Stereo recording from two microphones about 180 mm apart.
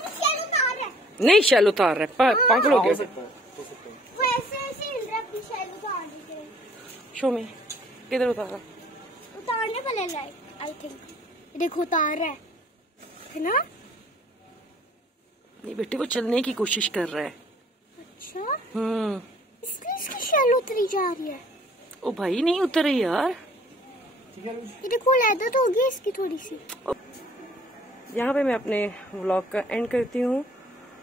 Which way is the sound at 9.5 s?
35° left (ahead or behind).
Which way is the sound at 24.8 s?
50° left (ahead or behind).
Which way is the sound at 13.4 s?
50° left (ahead or behind).